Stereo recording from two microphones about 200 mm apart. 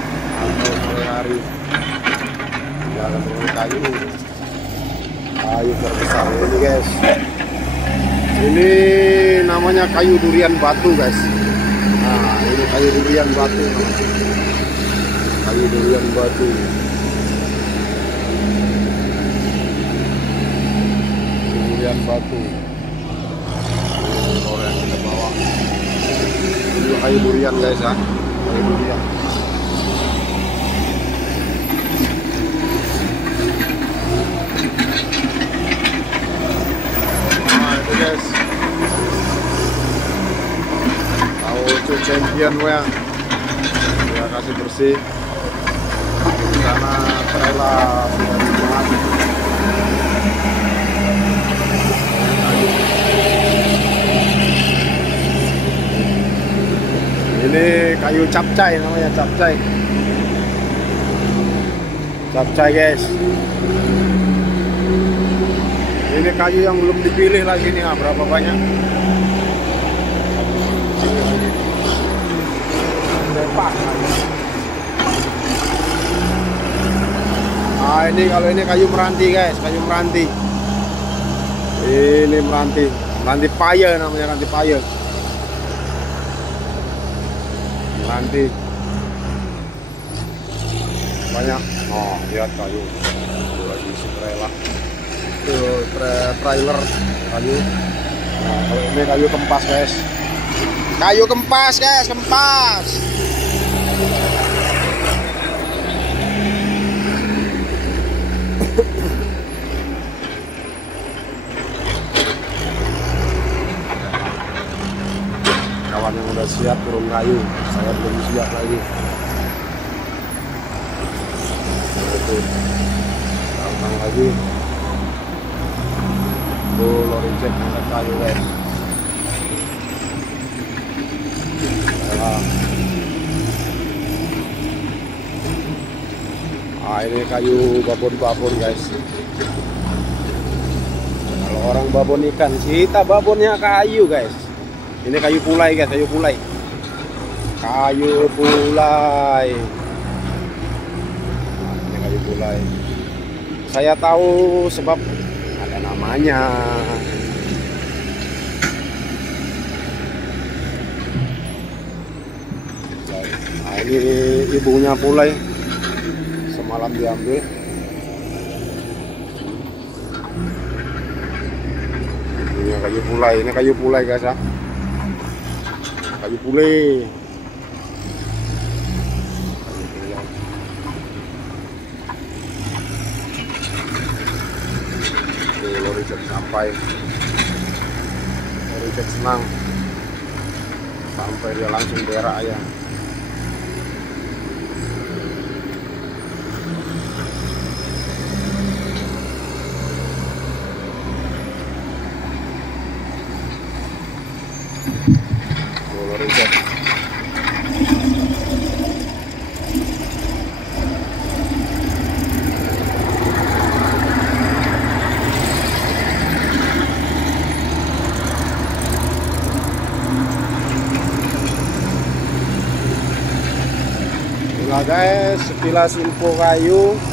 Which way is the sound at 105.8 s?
30° left (ahead or behind).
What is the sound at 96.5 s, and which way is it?
Speech, 50° left (ahead or behind).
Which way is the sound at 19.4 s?
50° left (ahead or behind).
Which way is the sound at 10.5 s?
45° left (ahead or behind).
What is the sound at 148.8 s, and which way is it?
Speech, centre (ahead or behind).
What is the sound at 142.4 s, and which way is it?
Speech, centre (ahead or behind).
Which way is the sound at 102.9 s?
35° left (ahead or behind).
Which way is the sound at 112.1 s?
30° left (ahead or behind).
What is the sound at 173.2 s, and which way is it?
Speech, 5° right (ahead or behind).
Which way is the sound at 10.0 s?
45° left (ahead or behind).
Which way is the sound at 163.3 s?
40° left (ahead or behind).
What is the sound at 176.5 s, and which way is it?
Speech, 20° right (ahead or behind).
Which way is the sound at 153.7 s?
5° left (ahead or behind).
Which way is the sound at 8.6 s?
Centre (ahead or behind).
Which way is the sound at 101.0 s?
5° right (ahead or behind).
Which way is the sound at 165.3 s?
50° left (ahead or behind).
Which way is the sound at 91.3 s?
40° left (ahead or behind).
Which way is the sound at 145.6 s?
Centre (ahead or behind).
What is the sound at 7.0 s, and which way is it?
Speech, 35° left (ahead or behind).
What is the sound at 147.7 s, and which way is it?
Speech, 10° left (ahead or behind).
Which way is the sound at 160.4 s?
60° right (ahead or behind).